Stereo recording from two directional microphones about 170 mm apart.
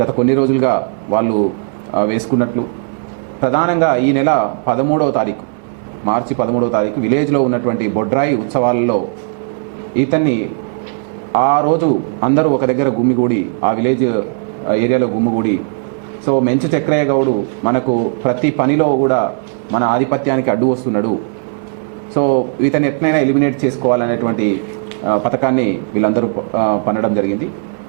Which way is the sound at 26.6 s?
15° right (ahead or behind).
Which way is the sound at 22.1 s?
15° right (ahead or behind).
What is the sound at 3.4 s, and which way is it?
A man's voice, 15° right (ahead or behind).